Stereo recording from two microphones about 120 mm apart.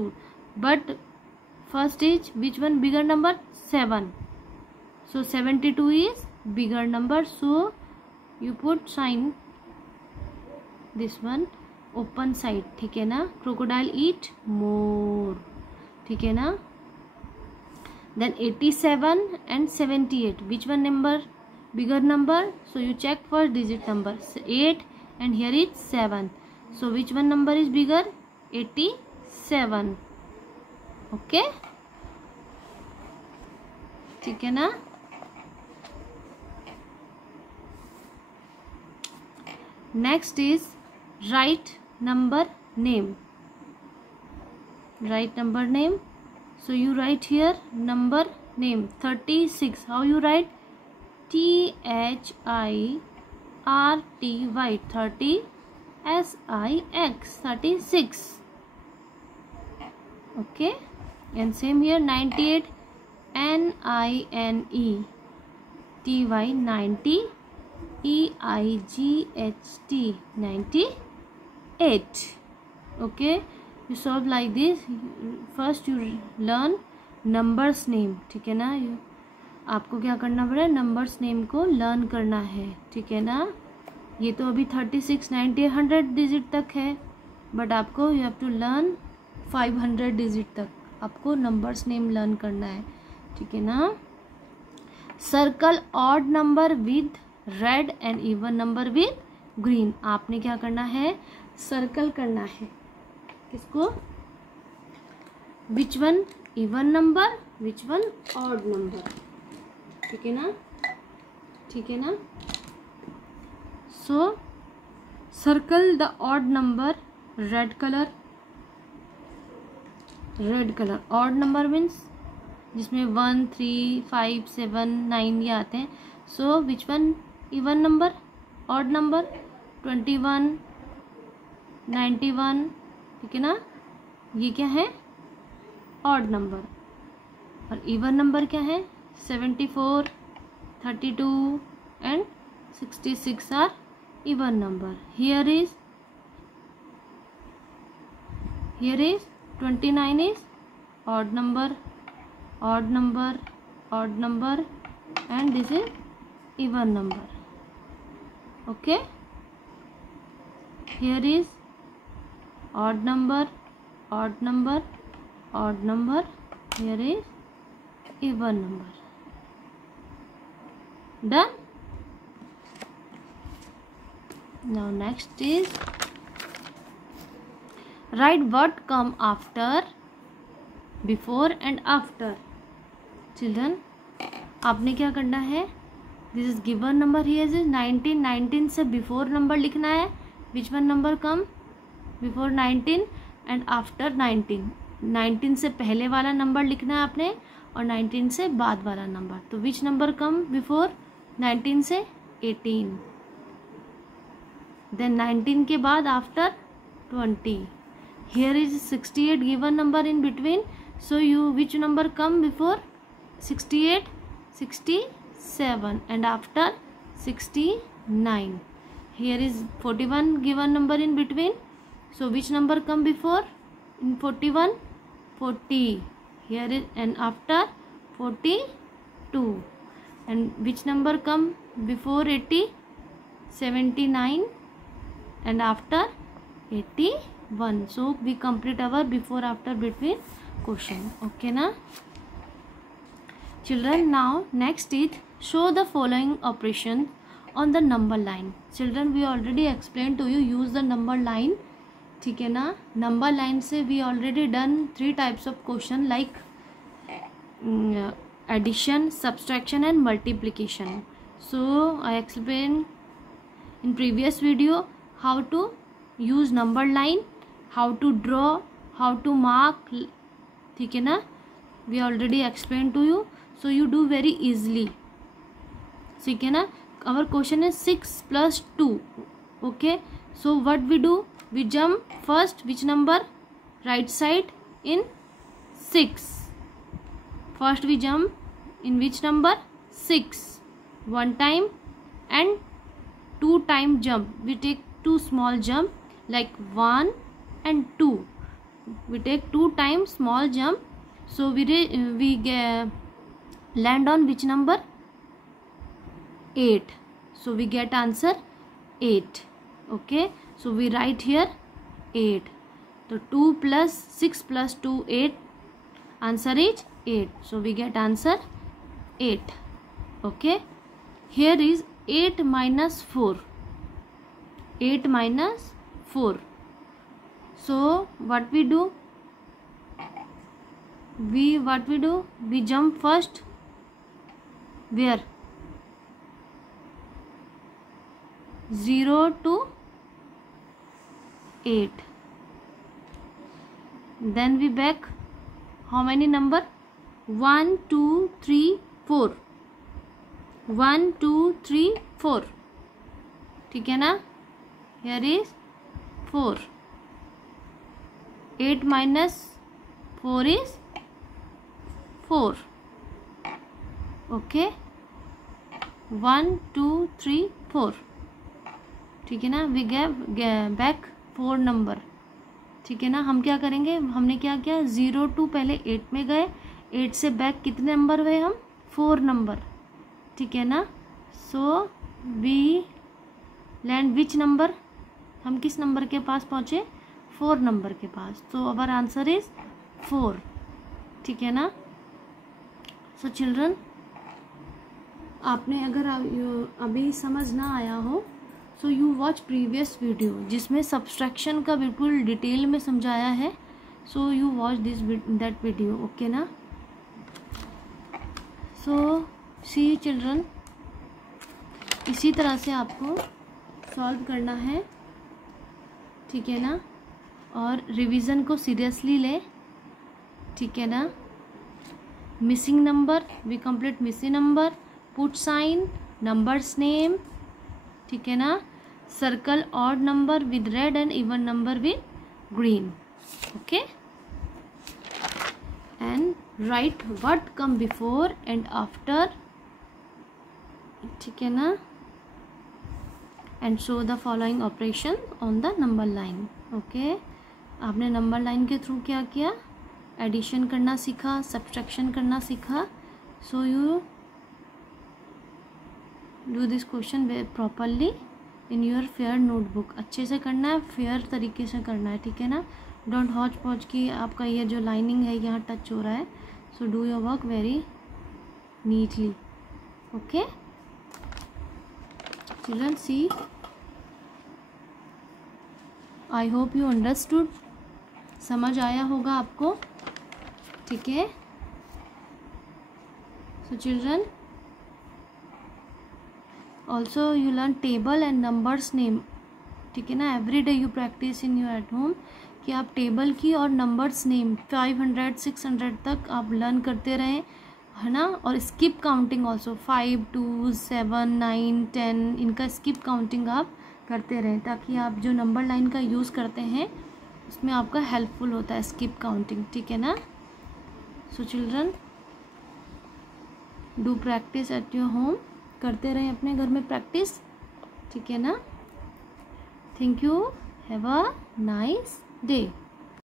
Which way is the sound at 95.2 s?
5° right (ahead or behind).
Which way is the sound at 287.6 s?
Centre (ahead or behind).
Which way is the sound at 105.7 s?
10° right (ahead or behind).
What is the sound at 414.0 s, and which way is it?
A woman's voice, 15° right (ahead or behind).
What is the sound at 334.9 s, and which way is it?
Speech, 5° right (ahead or behind).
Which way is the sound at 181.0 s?
5° left (ahead or behind).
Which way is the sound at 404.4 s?
10° left (ahead or behind).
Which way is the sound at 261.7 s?
Centre (ahead or behind).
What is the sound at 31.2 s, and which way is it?
A woman's voice, 10° right (ahead or behind).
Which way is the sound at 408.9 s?
5° left (ahead or behind).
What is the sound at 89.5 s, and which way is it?
A woman's voice, centre (ahead or behind).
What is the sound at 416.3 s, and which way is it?
A woman's voice, 10° right (ahead or behind).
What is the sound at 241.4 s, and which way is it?
A woman's voice, centre (ahead or behind).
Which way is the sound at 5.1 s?
10° right (ahead or behind).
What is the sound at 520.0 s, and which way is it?
A woman's voice, 10° left (ahead or behind).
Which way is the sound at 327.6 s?
Centre (ahead or behind).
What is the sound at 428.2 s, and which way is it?
A woman's voice, centre (ahead or behind).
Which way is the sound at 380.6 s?
5° right (ahead or behind).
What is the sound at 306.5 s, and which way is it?
A woman's voice, centre (ahead or behind).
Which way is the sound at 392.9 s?
Centre (ahead or behind).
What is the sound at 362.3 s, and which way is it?
A woman's voice, centre (ahead or behind).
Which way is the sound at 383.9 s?
5° right (ahead or behind).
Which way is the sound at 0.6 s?
10° right (ahead or behind).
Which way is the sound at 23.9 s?
10° right (ahead or behind).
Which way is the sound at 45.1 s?
10° right (ahead or behind).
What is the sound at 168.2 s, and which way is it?
A woman's voice, 10° right (ahead or behind).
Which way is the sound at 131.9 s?
10° right (ahead or behind).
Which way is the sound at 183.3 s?
Centre (ahead or behind).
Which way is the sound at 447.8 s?
5° left (ahead or behind).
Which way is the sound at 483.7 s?
Centre (ahead or behind).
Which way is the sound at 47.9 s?
10° right (ahead or behind).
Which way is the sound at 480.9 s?
Centre (ahead or behind).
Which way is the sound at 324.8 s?
Centre (ahead or behind).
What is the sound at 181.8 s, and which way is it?
A woman's voice, 20° right (ahead or behind).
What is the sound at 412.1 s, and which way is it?
A woman's voice, 5° left (ahead or behind).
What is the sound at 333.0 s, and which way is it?
Speech, 5° right (ahead or behind).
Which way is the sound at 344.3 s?
5° right (ahead or behind).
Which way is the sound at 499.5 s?
Centre (ahead or behind).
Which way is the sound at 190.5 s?
5° left (ahead or behind).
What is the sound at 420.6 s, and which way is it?
A woman's voice, 10° right (ahead or behind).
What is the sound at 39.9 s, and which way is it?
A woman's voice, 10° right (ahead or behind).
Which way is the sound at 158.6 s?
15° right (ahead or behind).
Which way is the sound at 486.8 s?
10° left (ahead or behind).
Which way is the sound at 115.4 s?
10° right (ahead or behind).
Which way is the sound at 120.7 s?
10° right (ahead or behind).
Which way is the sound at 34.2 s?
5° right (ahead or behind).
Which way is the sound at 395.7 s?
20° right (ahead or behind).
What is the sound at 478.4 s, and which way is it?
A woman's voice, centre (ahead or behind).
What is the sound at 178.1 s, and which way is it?
A woman's voice, 5° left (ahead or behind).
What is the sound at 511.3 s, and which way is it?
A woman's voice, 5° left (ahead or behind).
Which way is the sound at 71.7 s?
10° right (ahead or behind).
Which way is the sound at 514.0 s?
5° left (ahead or behind).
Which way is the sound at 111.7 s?
35° right (ahead or behind).